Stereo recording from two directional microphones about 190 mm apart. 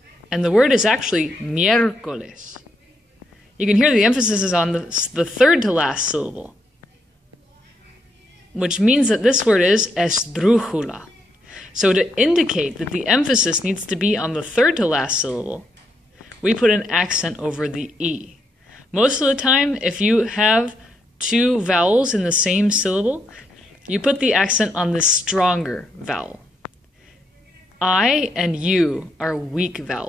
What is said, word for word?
And the word is actually miércoles. You can hear the emphasis is on the, the third to last syllable, which means that this word is esdrújula. So to indicate that the emphasis needs to be on the third to last syllable, we put an accent over the E. Most of the time, if you have two vowels in the same syllable, you put the accent on the stronger vowel. I and U are weak vowels.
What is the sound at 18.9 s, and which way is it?
Speech, 5° right (ahead or behind).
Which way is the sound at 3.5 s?
5° right (ahead or behind).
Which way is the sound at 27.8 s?
Centre (ahead or behind).